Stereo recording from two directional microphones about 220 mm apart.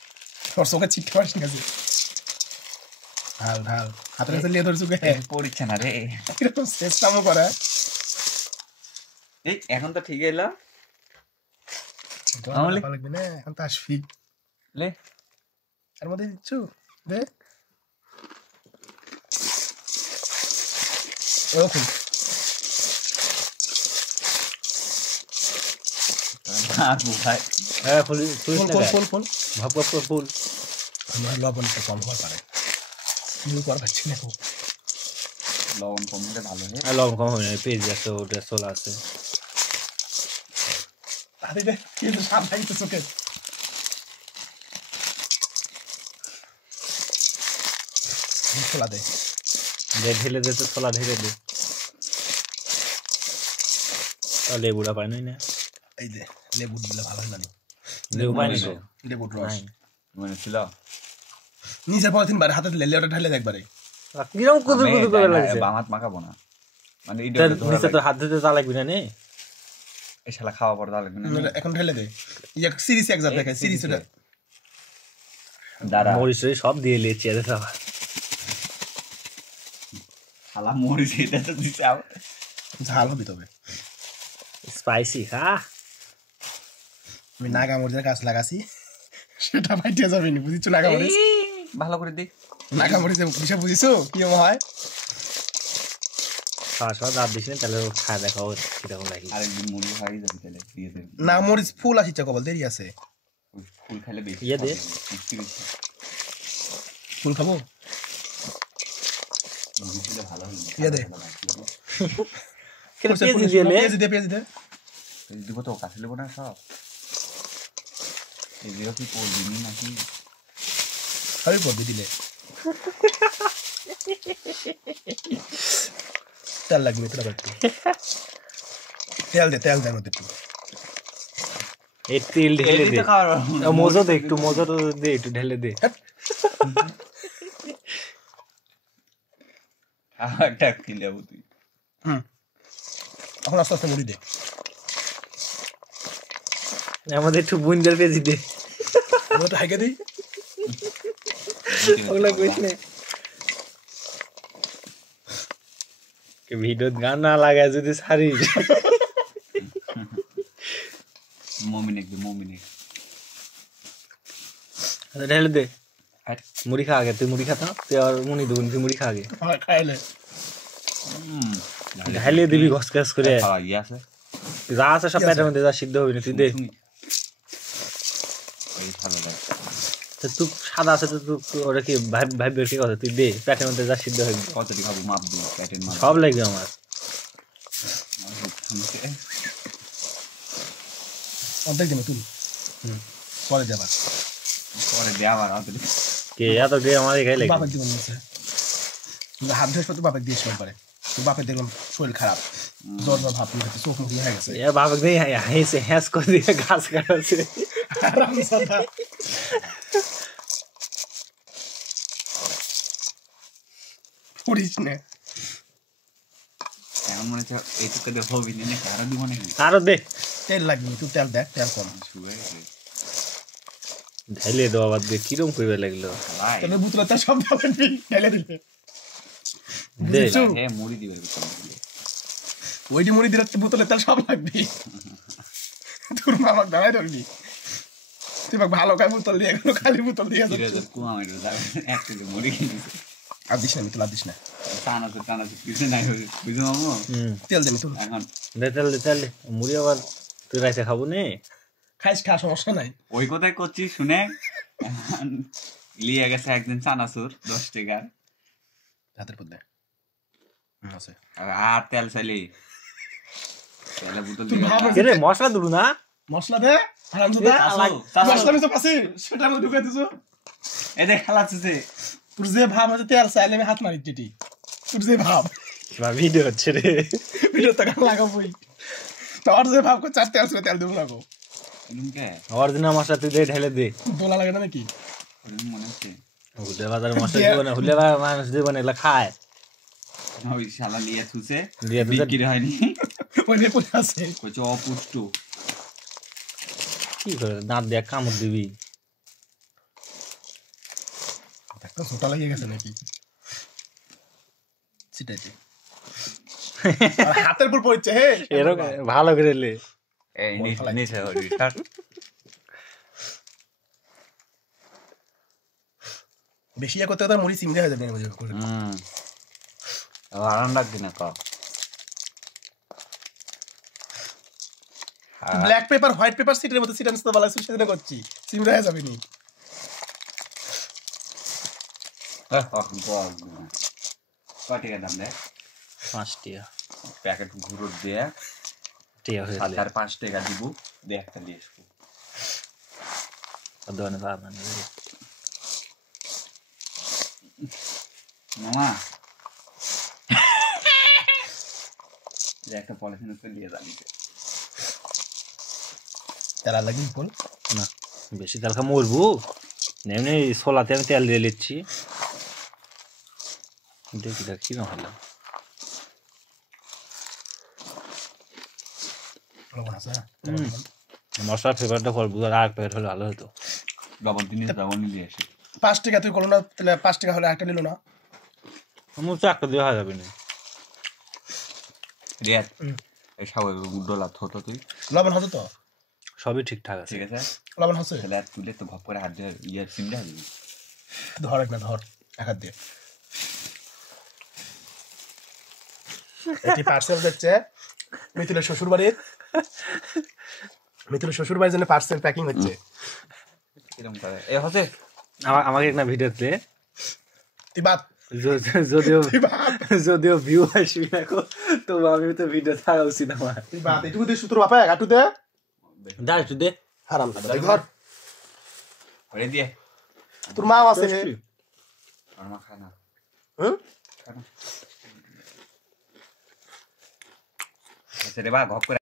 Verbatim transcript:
তোর চোখে চিপকে পারিস না হাল হাল হাতের কাছে লিয়ে ধরছুকে পড়ছে না রে এরকম চেষ্টাও করে এই এখন তো ঠিক এলা আমলে ভালো লাগবে না এখন তো আসবি লে এর মধ্যে দিচ্ছু দে ওকে না ভাই হ্যাঁ ফুল ফুল ফুল ফুল ভাব ভাব ফুল আমার লবণ একটু কম হওয়ার পারে নিউ কর পাচ্ছি না লবণ কম হলে ভালো হয় আর লবণ কম হবে না পেজ আছে ওটা সোলা আছে আরে দে কিন্তু সাপ খাইতে চোখে সোলা দে দে ঢেলে দে তো সোলা ঢেলে দে তাহলে বুড়া পায় না এই দে লেবু দিলে ভালো হয় না লেবু পায় না লেবু রস মানে ছিল নিচে পলিথিন বারে হাতে লেলে ওটা ঢালে একবারে কিরকম কুদুর কুদুর করে লাগছে বামাত মাখাবো না মানে এইটা নিচে তো হাত দিতে তা লাগবে না নে এই শালা খাওয়া পড় তা লাগবে না এখন ঢেলে দে এক সিরিজ এক জাত দেখাই সিরিজ ওটা দাঁড়া মরিচ সব দিয়ে লেচি আরে সব শালা মরিচ এটা তো দিছে আবার ঝাল হবে তবে স্পাইসি খা আমি নাগা মরিচের গাছ লাগাছি সেটা ফাইটে যাবে না বুঝিছো নাগা মরিচ ভালো করে দি নাগা মরিচে বিষয় বুঝিছো কি হয় খাওয়া খাওয়া দাঁত দিস না তাহলে খা দেখাও কিরকম লাগে আরেকদিন মরিচ খাই যাবি তাহলে দিয়ে দে না মরিচ ফুল আসিছে কবল দেরি আছে ফুল খাইলে বেশি ইয়ে দে ফুল খাবো দিলে ভালো হবে ইয়ে দে কেন পেঁয়াজ দিয়ে লে পেঁয়াজ দে পেঁয়াজ দে দিব তো কাটে লব না সব এই যে কি পড় দিনি নাকি খালি পড় দিলে তেল লাগবে তোরা একটু তেল দে তেল দে মতে একটু এই তেল ঢেলে দে মজা দে একটু মজা দে একটু ঢেলে দে আ টাক দিলে বুঝি হুম এখন আস্তে আস্তে মুড়ি দে আমাদের একটু বুনজার পেজি দে আমরা তো হাইকে দিই ওগুলা কইছ না কে ভিডিও গান না লাগায় যদি সারি মোমিনিক দে মোমিনিক আরে ঢেলে দে মুড়ি খা আগে তুই মুড়ি খাতা তুই আর মুনি দুন তুই মুড়ি খা আগে খাইলে হুম ঢাইলে দিবি ঘসকাস করে হ্যাঁ ই আছে যা আছে সব পেটের মধ্যে যা সিদ্ধ হবে না তুই দে এই ভালো লাগে তো তুই সাদা আছে তো তুই ওরে কি ভাই ভাই বের কি কথা তুই দে পেটের মধ্যে যা সিদ্ধ হবে কতটি খাবো মাপ দে পেটের মাপ সব লাগবে আমার অর্ধেক দিন তুই হুম পরে দে আবার পরে দে আবার আর কে এত দে আমারই খাই লাগে বাবা জীবন আছে তুই হাত ধরে তো বাবা দিয়ে শুরু করে তুই বাপে দেখলাম শরীর খারাপ জ্বর জ্বর ভাব নিতে চোখ মুখ হয়ে গেছে এ বাবা দেই হেসে হেস করে দিয়ে ঘাস কাটছে আরাম সাদা পুরিস নে এখন মনে হচ্ছে এইটুকু দিয়ে হবি না, আরো দিব নাকি? আরো দে, তেল লাগবে, একটু তেল দেখ, তেল কম ঢাইলে দেওয়া বাদ দিয়ে কিরম করবে লাগলো তবে বুতলাটা সব খাবেন ঢাইলে দিলে দে এ মুড়ি দিবে ওইটি মুড়ি দিলে বোতলে তেল সব লাগবে। তোর মামা দাঁড়ায় ধরবি তুই ভালো খাই বোতল দিয়ে এগুলো খালি বোতল দিয়ে কুয়া মারি এক থেকে মুড়ি কিনেছে আর দিস না বোতল আর দিস না টানা তো টানা কিছু নাই বুঝো মামা তেল দে তো এখন দে তেল দে তেল মুড়ি আবার তুই রাইতে খাবো নে খাইস খা সমস্যা নাই। ওই কথাই করছি শুনে লিয়ে গেছে একদিন চানাচুর দশ টাকার হাতের পর দেয় আছে আর তেল চালি তেলে বোতল দিয়ে রে মশলা দিবো না মশলা দে হারামজাদা মশলা নিতে পাছি সেটা আমি ঢুকাই দিছো এই দেখ খালাচ্ছে তোর যে ভাব আছে তেল চাইলে আমি হাত মারি দিটি তোর যে ভাব বা ভিডিও হচ্ছে রে ভিডিও তো কাল লাগাবই তোর যে ভাব কো চার তেল চাইলে তেল দেবো লাগো এমনকে অরিজিনাল মশলা তুই দে ঢেলে দে দোলা লাগে না নাকি মনে হচ্ছে হুলে বাজার মশলা দিব না হুলে বাজার মানুষ দিব না এগুলা খায় ওই শালা লিয়া থুছে লিয়া বিক্রি হয়নি ওই নে পড়ে আছে কইছো অপুষ্ট কি করে দাঁত দিয়ে কামড় দিবি একটা ছোটা লাগে গেছে নাকি সিটাইতে আর হাতের উপর পড়ছে হে এরকম ভালো করে লে এই নিচে হরি স্টার্ট বেশি করতে তো মুড়ি সিমড়ে হয়ে যাবে না বুঝে হুম আরাম লাগবে না কা ব্ল্যাক পেপার হোয়াইট পেপার সিটের মতো সিটেন্স তো বালা সুশাদে করছি সিমড়ে হয়ে যাবে নি হ্যাঁ হ্যাঁ বাহ কত টাকা দাম দেয় পাঁচ টাকা প্যাকেট গুঁড়ো দিয়ে টিয়া হয়ে গেল আর পাঁচ টাকা দিব দে একটা দিয়ে আসবো দোকানে যাব না মামা একটা পলিথিন উপরে দিয়ে দাঁড়িয়ে তেল লাগি বল না বেশি তেল খা মরবো এমনি সোলাতে আমি তেল দিয়ে লিচ্ছি দেখি দেখি না হলো মশলা ফ্লেভারটা করবো আর এক প্যাকেট হলে ভালো হতো ডবল দিনে ডবল নিয়ে আসি পাঁচ টাকা তুই করো না তাহলে পাঁচ টাকা হলে একটা নিল না আমার তো একটা দেওয়া যাবে না রিয়াদ এই সবাই ডলা থতো তুই লবণ হতো তো সবই ঠিকঠাক আছে ঠিক আছে লবণ হচ্ছে তাহলে তুলে তো ঘপ করে হাত দিয়ে ইয়ার সিমটা দিবি ধর না ধর এক হাত দিয়ে এটি পার্সেল যাচ্ছে মিতুলের শ্বশুর বাড়ির মিতুলের শ্বশুর বাড়ির জন্য পার্সেল প্যাকিং হচ্ছে কিরকম করে এ হচ্ছে আমাকে একটা ভিডিওতে তুই বাদ যদিও যদিও ভিউ আসবি না তো আমি তো ভিডিও ছাড়া উচিত আমার তুই বাদ এটুকু দিয়ে সূত্র বাপা একটু দে দা একটু দে হারাম দাদা ঘর ওরে দিয়ে তোর মা আছে আর মা খায় না হুম খায় না আচ্ছা রে বা ঘপ করে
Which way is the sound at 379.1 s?
5° right (ahead or behind).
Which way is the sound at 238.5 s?
50° left (ahead or behind).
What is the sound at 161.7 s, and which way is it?
Speech, 35° left (ahead or behind).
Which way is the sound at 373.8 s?
35° left (ahead or behind).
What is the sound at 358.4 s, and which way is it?
Speech, 5° right (ahead or behind).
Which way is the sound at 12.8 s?
50° left (ahead or behind).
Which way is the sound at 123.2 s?
15° right (ahead or behind).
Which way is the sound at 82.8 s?
45° left (ahead or behind).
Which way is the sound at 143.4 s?
50° left (ahead or behind).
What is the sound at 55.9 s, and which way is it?
Speech, 50° left (ahead or behind).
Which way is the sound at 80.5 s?
40° left (ahead or behind).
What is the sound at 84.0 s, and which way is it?
Horse, 30° left (ahead or behind).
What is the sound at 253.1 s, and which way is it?
Speech, 30° left (ahead or behind).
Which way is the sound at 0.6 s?
50° left (ahead or behind).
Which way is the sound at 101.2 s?
55° left (ahead or behind).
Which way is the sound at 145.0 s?
15° left (ahead or behind).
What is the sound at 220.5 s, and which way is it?
Speech, 50° left (ahead or behind).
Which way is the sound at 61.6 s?
45° left (ahead or behind).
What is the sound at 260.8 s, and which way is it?
Speech, 50° left (ahead or behind).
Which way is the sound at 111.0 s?
15° left (ahead or behind).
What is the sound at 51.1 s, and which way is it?
Tearing, 15° left (ahead or behind).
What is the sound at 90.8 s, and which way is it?
Speech, 20° left (ahead or behind).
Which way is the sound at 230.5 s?
30° left (ahead or behind).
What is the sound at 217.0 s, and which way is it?
Speech, 30° left (ahead or behind).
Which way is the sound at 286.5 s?
5° left (ahead or behind).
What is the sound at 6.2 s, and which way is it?
Speech, 50° left (ahead or behind).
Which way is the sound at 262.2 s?
30° left (ahead or behind).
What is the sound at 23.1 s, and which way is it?
Crumpling, 10° left (ahead or behind).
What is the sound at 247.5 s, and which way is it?
Speech, 50° left (ahead or behind).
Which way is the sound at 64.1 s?
10° right (ahead or behind).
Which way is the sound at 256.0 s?
35° left (ahead or behind).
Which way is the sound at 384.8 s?
50° left (ahead or behind).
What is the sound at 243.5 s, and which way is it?
Speech, 50° left (ahead or behind).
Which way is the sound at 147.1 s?
10° right (ahead or behind).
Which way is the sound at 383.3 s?
25° left (ahead or behind).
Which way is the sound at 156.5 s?
Centre (ahead or behind).